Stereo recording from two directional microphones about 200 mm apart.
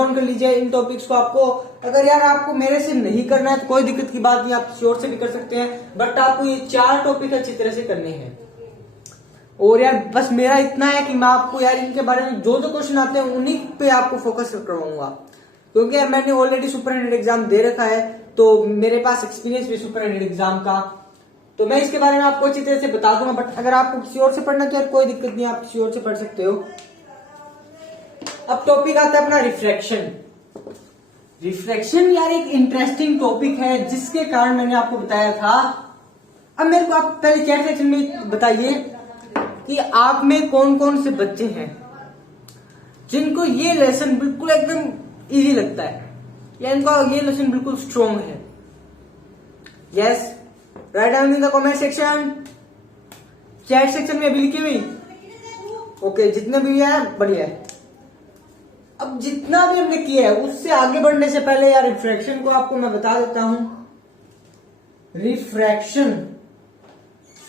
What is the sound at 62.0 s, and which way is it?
Speech, 40° right (ahead or behind).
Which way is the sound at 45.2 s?
5° left (ahead or behind).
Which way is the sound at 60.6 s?
5° right (ahead or behind).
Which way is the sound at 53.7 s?
10° left (ahead or behind).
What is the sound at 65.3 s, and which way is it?
Speech, 55° right (ahead or behind).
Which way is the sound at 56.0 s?
15° left (ahead or behind).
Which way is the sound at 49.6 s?
10° left (ahead or behind).